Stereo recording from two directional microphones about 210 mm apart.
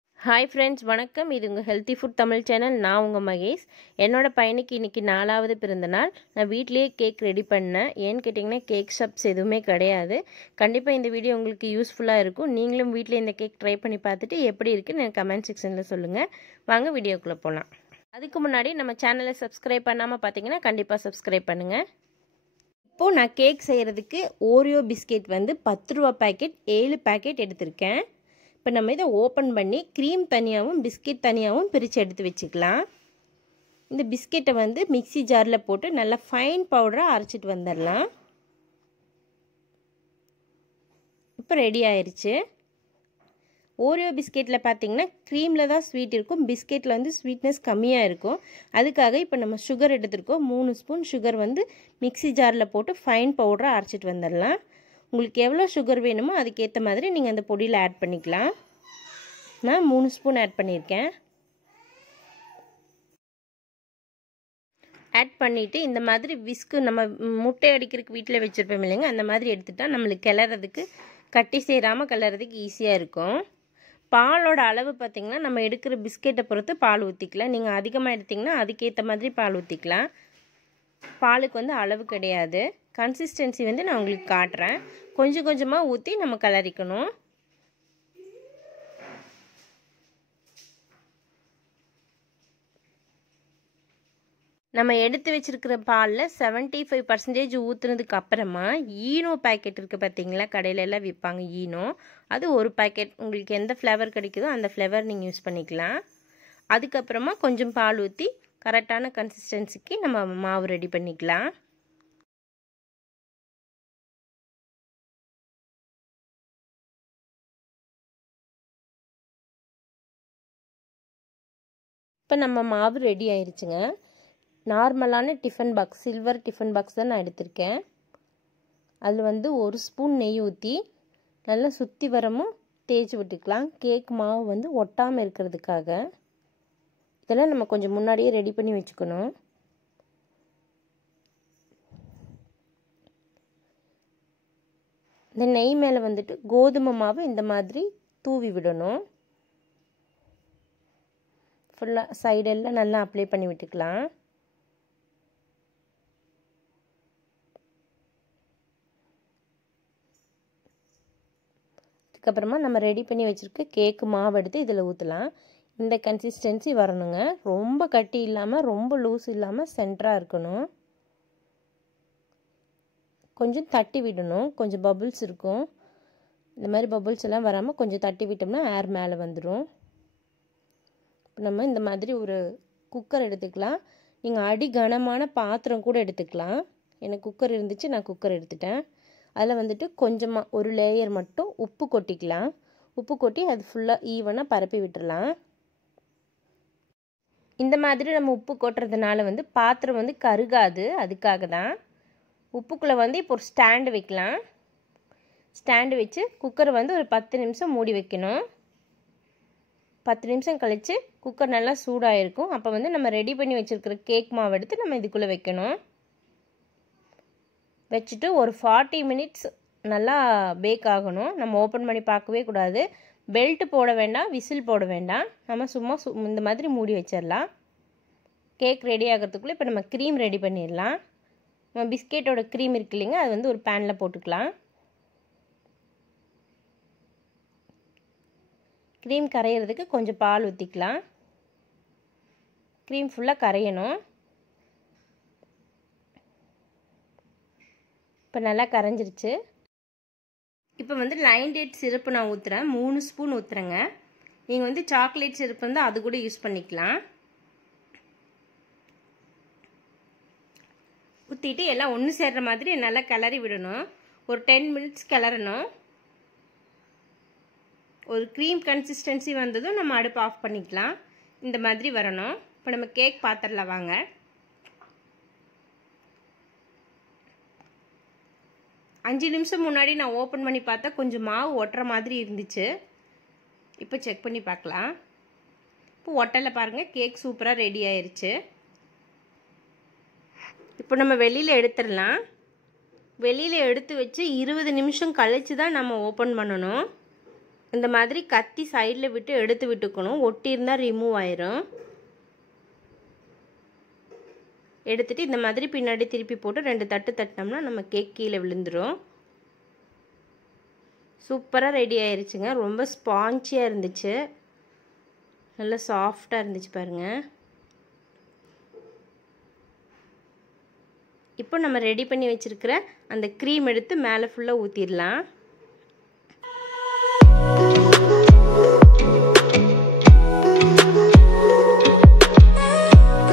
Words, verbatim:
Hi friends, வணக்கம். இது உங்கள் ஹெல்த்தி ஃபுட் தமிழ் சேனல். நான் உங்கள் மகேஷ். என்னோடய பையனுக்கு இன்றைக்கி நாலாவது பிறந்தநாள். நான் வீட்லேயே கேக் ரெடி பண்ணேன். ஏன்னு கேட்டிங்கன்னா கேக் ஷாப்ஸ் எதுவுமே கிடையாது. கண்டிப்பாக இந்த வீடியோ உங்களுக்கு யூஸ்ஃபுல்லாக இருக்கும். நீங்களும் வீட்டில் இந்த கேக் ட்ரை பண்ணி பார்த்துட்டு எப்படி இருக்குன்னு எனக்கு கமெண்ட் செக்ஷனில் சொல்லுங்கள். வாங்க வீடியோக்குள்ளே போகலாம். அதுக்கு முன்னாடி நம்ம சேனலை சப்ஸ்கிரைப் பண்ணாமல் பார்த்தீங்கன்னா கண்டிப்பாக சப்ஸ்கிரைப் பண்ணுங்கள். இப்போது நான் கேக் செய்கிறதுக்கு ஓரியோ பிஸ்கெட் வந்து பத்து ரூபா பேக்கெட் ஏழு பேக்கெட் எடுத்திருக்கேன். இப்போ நம்ம இதை ஓப்பன் பண்ணி க்ரீம் தனியாகவும் பிஸ்கெட் தனியாகவும் பிரித்து எடுத்து வச்சுக்கலாம். இந்த பிஸ்கெட்டை வந்து மிக்சி ஜாரில் போட்டு நல்லா ஃபைன் பவுடராக அரைச்சிட்டு வந்துடலாம். இப்போ ரெடி ஆயிடுச்சு. ஓரியோ பிஸ்கெட்டில் பார்த்திங்கன்னா க்ரீமில் தான் ஸ்வீட் இருக்கும், பிஸ்கெட்டில் வந்து ஸ்வீட்னஸ் கம்மியாக இருக்கும். அதுக்காக இப்போ நம்ம சுகர் எடுத்துருக்கோம். மூணு ஸ்பூன் சுகர் வந்து மிக்சி ஜாரில் போட்டு ஃபைன் பவுடராக அரைச்சிட்டு வந்துடலாம். உங்களுக்கு எவ்வளோ சுகர் வேணுமோ அதுக்கேற்ற மாதிரி நீங்கள் அந்த பொடியில் ஆட் பண்ணிக்கலாம். நான் மூணு ஸ்பூன் ஆட் பண்ணியிருக்கேன். ஆட் பண்ணிவிட்டு இந்த மாதிரி விஸ்கு நம்ம முட்டை அடிக்கிறதுக்கு வீட்டில் வச்சுருப்போம் இல்லைங்க, அந்த மாதிரி எடுத்துகிட்டா நம்மளுக்கு கிளறதுக்கு கட்டி சேராமல் கிளறதுக்கு ஈஸியாக இருக்கும். பாலோட அளவு பார்த்திங்கன்னா நம்ம எடுக்கிற பிஸ்கெட்டை பொறுத்து பால் ஊற்றிக்கலாம். நீங்கள் அதிகமாக எடுத்திங்கன்னா அதுக்கேற்ற மாதிரி பால் ஊற்றிக்கலாம். பாலுக்கு வந்து அளவு கிடையாது. கன்சிஸ்டன்சி வந்து நான் உங்களுக்கு காட்டுறேன். கொஞ்சம் கொஞ்சமாக ஊற்றி நம்ம கலரிக்கணும். நம்ம எடுத்து வச்சிருக்கிற பாலில் செவன்ட்டி ஃபைவ் பர்சன்டேஜ் ஊற்றுனதுக்கு அப்புறமா ஈனோ பேக்கெட் இருக்குது பார்த்தீங்களா, கடையிலெல்லாம் விற்பாங்க ஈனோ. அது ஒரு பேக்கெட் உங்களுக்கு எந்த ஃப்ளேவர் கிடைக்குதோ அந்த ஃப்ளேவர் நீங்கள் யூஸ் பண்ணிக்கலாம். அதுக்கப்புறமா கொஞ்சம் பால் ஊற்றி கரெக்டான கன்சிஸ்டன்சிக்கு நம்ம மாவு ரெடி பண்ணிக்கலாம். இப்போ நம்ம மாவு ரெடி ஆயிடுச்சுங்க. நார்மலான tiffin box, silver tiffin box தான் நான் எடுத்திருக்கேன். அதில் வந்து ஒரு ஸ்பூன் நெய் ஊற்றி நல்லா சுற்றி வரமும் தேய்ச்சி விட்டுக்கலாம். கேக் மாவு வந்து ஒட்டாமல் இருக்கிறதுக்காக. இதெல்லாம் நம்ம கொஞ்சம் முன்னாடியே ரெடி பண்ணி வச்சுக்கணும். இந்த நெய் மேலே வந்துட்டு கோதுமை மாவு இந்த மாதிரி தூவி விடணும். ஃபுல்லாக சைடெல்லாம் நல்லா அப்ளை பண்ணி விட்டுக்கலாம். அதுக்கப்புறமா நம்ம ரெடி பண்ணி வச்சுருக்க கேக்கு மாவு எடுத்து இதில் ஊற்றலாம். இந்த கன்சிஸ்டன்சி வரணுங்க. ரொம்ப கட்டி இல்லாமல் ரொம்ப லூஸ் இல்லாமல் சென்டராக இருக்கணும். கொஞ்சம் தட்டி விடணும். கொஞ்சம் பபிள்ஸ் இருக்கும். இந்த மாதிரி பபிள்ஸ் எல்லாம் வராமல் கொஞ்சம் தட்டி விட்டோம்னா ஏர் மேலே வந்துடும். நம்ம இந்த மாதிரி ஒரு குக்கர் எடுத்துக்கலாம். நீங்கள் அடி கனமான பாத்திரம் கூட எடுத்துக்கலாம். எனக்கு குக்கர் இருந்துச்சு, நான் குக்கர் எடுத்துட்டேன். அதில் வந்துட்டு கொஞ்சமாக ஒரு லேயர் மட்டும் உப்பு கொட்டிக்கலாம். உப்பு கொட்டி அது ஃபுல்லாக ஈவனாக பரப்பி விட்டுடலாம். இந்த மாதிரி நம்ம உப்பு கொட்டுறதுனால வந்து பாத்திரம் வந்து கருகாது. அதுக்காக தான். உப்புக்குள்ளே வந்து இப்போ ஒரு ஸ்டாண்டு வைக்கலாம். ஸ்டாண்டு வச்சு குக்கரை வந்து ஒரு பத்து நிமிஷம் மூடி வைக்கணும். பத்து நிமிஷம் கழித்து குக்கர் நல்லா சூடாகிருக்கும். அப்போ வந்து நம்ம ரெடி பண்ணி வச்சுருக்கிற கேக் மாவு எடுத்து நம்ம இதுக்குள்ளே வைக்கணும். வச்சுட்டு ஒரு ஃபார்ட்டி மினிட்ஸ் நல்லா பேக் ஆகணும். நம்ம ஓப்பன் பண்ணி பார்க்கவே கூடாது. பெல்ட் போட வேண்டாம், விசில் போட வேண்டாம். நம்ம சும்மா சு இந்த மாதிரி மூடி வச்சிடலாம். கேக் ரெடி ஆகிறதுக்குள்ளே இப்போ நம்ம க்ரீம் ரெடி பண்ணிடலாம். நம்ம பிஸ்கெட்டோட க்ரீம் இருக்கு இல்லைங்க, அது வந்து ஒரு பேனில் போட்டுக்கலாம். க்ரீம் கரையிறதுக்கு கொஞ்சம் பால் ஊற்றிக்கலாம். க்ரீம் ஃபுல்லாக கரையணும். இப்போ நல்லா கரைஞ்சிருச்சு. இப்போ வந்து லைன் டேட் சிரப்பு நான் ஊற்றுறேன். மூணு ஸ்பூன் ஊற்றுறேங்க. நீங்கள் வந்து சாக்லேட் சிரப்பு வந்து அது கூட யூஸ் பண்ணிக்கலாம். ஊற்றிட்டு எல்லாம் ஒன்று சேர்ற மாதிரி நல்லா கிளறி விடணும். ஒரு டென் மினிட்ஸ் கிளறணும். ஒரு க்ரீம் கன்சிஸ்டன்சி வந்ததும் நம்ம அடுப்பு ஆஃப் பண்ணிக்கலாம். இந்த மாதிரி வரணும். இப்போ நம்ம கேக் பாத்திரல வாங்க. அஞ்சு நிமிஷம் முன்னாடி நான் ஓப்பன் பண்ணி பார்த்தா கொஞ்சம் மாவு ஒட்டுற மாதிரி இருந்துச்சு. இப்போ செக் பண்ணி பார்க்கலாம். இப்போ ஒட்டலை பாருங்கள். கேக் சூப்பராக ரெடி ஆயிடுச்சு. இப்போ நம்ம வெளியில் எடுத்துடலாம். வெளியில் எடுத்து வச்சு இருபது நிமிஷம் கழித்து தான் நம்ம ஓப்பன் பண்ணணும். இந்த மாதிரி கத்தி சைடில் விட்டு எடுத்து விட்டுக்கணும். ஒட்டி இருந்தால் ரிமூவ் ஆயிரும். எடுத்துட்டு இந்த மாதிரி பின்னாடி திருப்பி போட்டு ரெண்டு தட்டு தட்டினோம்னா நம்ம கேக் கீழே விழுந்துடும். சூப்பராக ரெடி ஆயிருச்சுங்க. ரொம்ப ஸ்பான்ச்சியாக இருந்துச்சு. நல்லா சாஃப்டாக இருந்துச்சு பாருங்கள். இப்போ நம்ம ரெடி பண்ணி வச்சுருக்கிற அந்த க்ரீம் எடுத்து மேலே ஃபுல்லாக ஊற்றிடலாம்.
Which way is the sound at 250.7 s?
15° left (ahead or behind).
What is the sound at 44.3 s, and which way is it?
A woman's voice, 40° left (ahead or behind).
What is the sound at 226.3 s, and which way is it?
A woman's voice, 40° right (ahead or behind).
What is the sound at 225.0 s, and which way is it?
A woman's voice, centre (ahead or behind).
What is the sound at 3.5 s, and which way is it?
Speech, 75° left (ahead or behind).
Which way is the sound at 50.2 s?
25° left (ahead or behind).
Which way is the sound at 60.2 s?
45° left (ahead or behind).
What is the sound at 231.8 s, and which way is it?
A woman's voice, 35° right (ahead or behind).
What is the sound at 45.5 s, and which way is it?
A woman's voice, 25° left (ahead or behind).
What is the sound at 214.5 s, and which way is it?
A woman's voice, 35° right (ahead or behind).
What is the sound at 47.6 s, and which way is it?
A woman's voice, 40° left (ahead or behind).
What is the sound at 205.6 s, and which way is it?
A woman's voice, 30° right (ahead or behind).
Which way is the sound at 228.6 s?
25° right (ahead or behind).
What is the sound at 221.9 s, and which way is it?
A woman's voice, 30° right (ahead or behind).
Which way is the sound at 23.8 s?
45° left (ahead or behind).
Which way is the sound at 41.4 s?
35° left (ahead or behind).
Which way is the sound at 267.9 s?
15° left (ahead or behind).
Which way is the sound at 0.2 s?
20° left (ahead or behind).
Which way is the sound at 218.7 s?
30° right (ahead or behind).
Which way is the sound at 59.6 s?
25° left (ahead or behind).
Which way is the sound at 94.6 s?
15° left (ahead or behind).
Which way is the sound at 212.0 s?
35° right (ahead or behind).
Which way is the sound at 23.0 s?
45° left (ahead or behind).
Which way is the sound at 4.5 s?
75° left (ahead or behind).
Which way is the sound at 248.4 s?
30° right (ahead or behind).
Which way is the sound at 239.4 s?
35° right (ahead or behind).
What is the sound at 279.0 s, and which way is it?
A woman's voice, 15° left (ahead or behind).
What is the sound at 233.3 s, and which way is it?
A woman's voice, centre (ahead or behind).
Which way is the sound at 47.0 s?
40° left (ahead or behind).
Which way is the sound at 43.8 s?
25° left (ahead or behind).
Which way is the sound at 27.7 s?
35° left (ahead or behind).